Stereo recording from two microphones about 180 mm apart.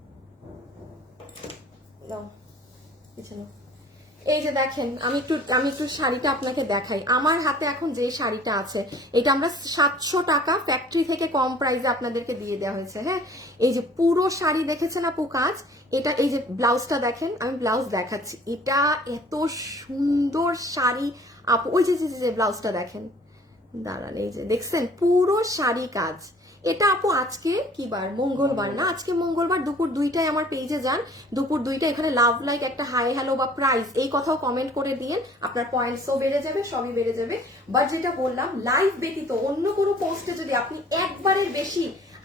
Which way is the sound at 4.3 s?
20° right (ahead or behind).